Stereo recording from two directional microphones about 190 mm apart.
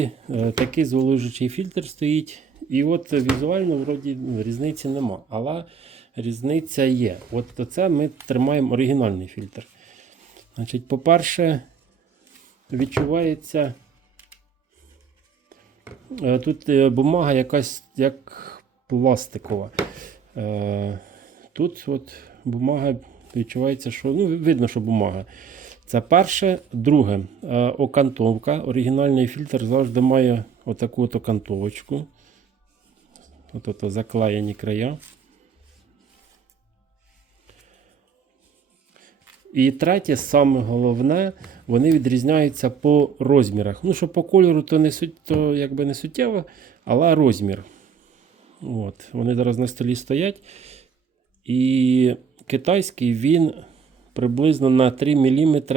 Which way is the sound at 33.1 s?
40° right (ahead or behind).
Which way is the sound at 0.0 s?
35° right (ahead or behind).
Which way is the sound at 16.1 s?
45° right (ahead or behind).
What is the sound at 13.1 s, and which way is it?
Speech, 45° right (ahead or behind).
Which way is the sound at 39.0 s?
45° right (ahead or behind).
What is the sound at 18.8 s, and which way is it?
Speech, 50° right (ahead or behind).